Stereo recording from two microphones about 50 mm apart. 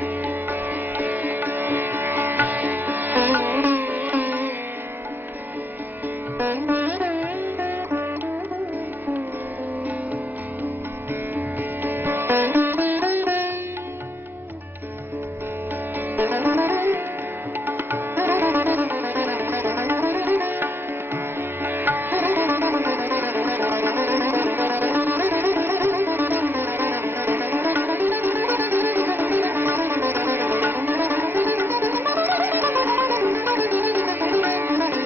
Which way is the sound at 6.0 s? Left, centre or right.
Right.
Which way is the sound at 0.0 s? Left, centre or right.
Right.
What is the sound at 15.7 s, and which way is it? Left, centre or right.
Music, right.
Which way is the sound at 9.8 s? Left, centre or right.
Right.